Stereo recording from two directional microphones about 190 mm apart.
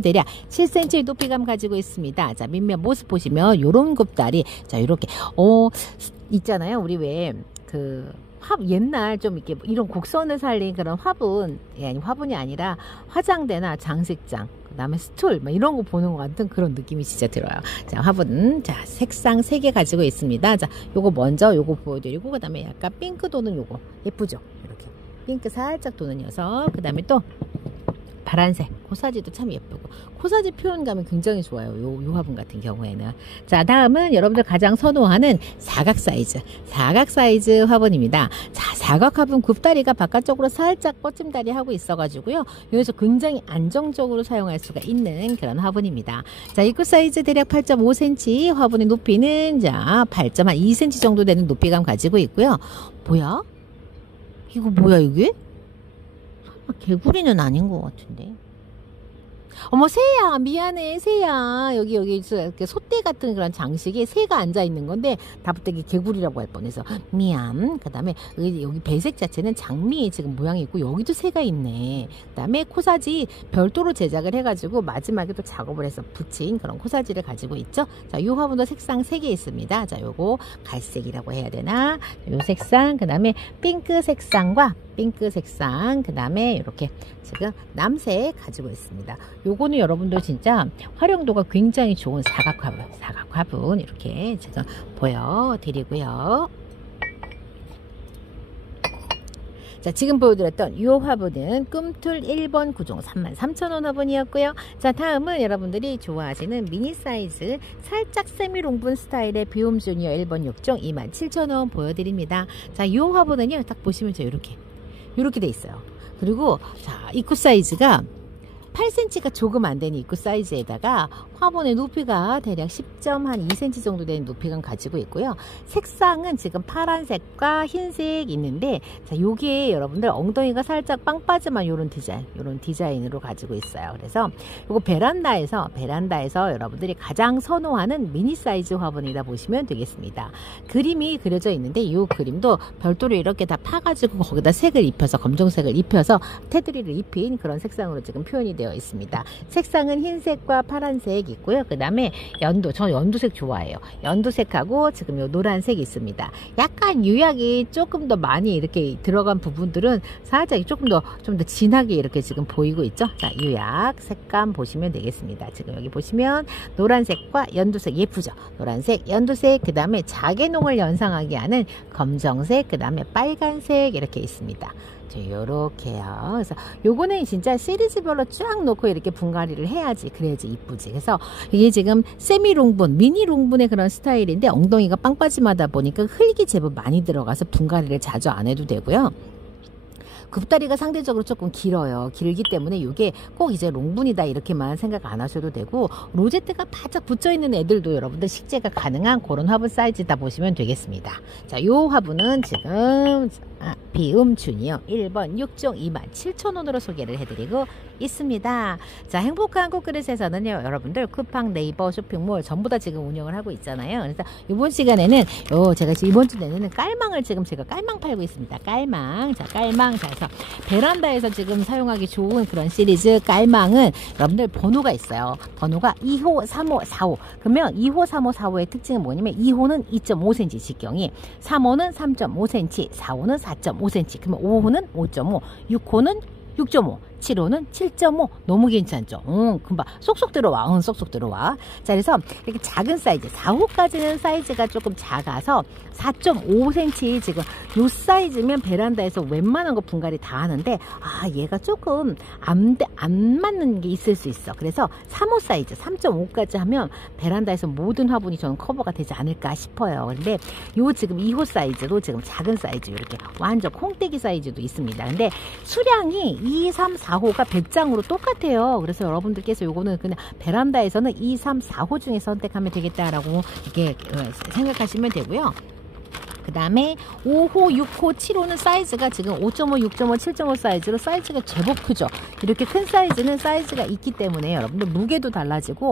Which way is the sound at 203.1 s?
35° left (ahead or behind).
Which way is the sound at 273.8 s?
40° right (ahead or behind).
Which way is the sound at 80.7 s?
15° right (ahead or behind).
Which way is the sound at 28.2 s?
50° right (ahead or behind).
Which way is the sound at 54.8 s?
50° right (ahead or behind).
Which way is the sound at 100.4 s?
15° right (ahead or behind).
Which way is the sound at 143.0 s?
35° right (ahead or behind).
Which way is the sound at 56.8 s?
70° right (ahead or behind).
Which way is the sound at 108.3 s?
5° left (ahead or behind).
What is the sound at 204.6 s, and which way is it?
Speech, 20° left (ahead or behind).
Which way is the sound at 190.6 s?
20° right (ahead or behind).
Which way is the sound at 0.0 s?
30° right (ahead or behind).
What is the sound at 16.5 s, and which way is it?
Speech, 35° right (ahead or behind).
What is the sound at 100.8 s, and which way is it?
A woman's voice, 10° left (ahead or behind).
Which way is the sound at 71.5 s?
25° right (ahead or behind).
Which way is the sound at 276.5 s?
40° right (ahead or behind).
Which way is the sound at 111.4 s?
35° right (ahead or behind).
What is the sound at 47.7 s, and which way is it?
A woman's voice, 35° right (ahead or behind).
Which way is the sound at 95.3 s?
35° right (ahead or behind).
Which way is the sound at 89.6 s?
30° right (ahead or behind).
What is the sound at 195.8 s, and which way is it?
Speech, 35° right (ahead or behind).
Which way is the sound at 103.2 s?
Centre (ahead or behind).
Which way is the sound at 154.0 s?
10° right (ahead or behind).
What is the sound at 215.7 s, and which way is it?
Speech, 15° right (ahead or behind).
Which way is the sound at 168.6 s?
20° right (ahead or behind).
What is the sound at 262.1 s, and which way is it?
Speech, 10° right (ahead or behind).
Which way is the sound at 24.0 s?
15° right (ahead or behind).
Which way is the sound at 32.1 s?
35° right (ahead or behind).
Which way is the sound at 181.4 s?
30° right (ahead or behind).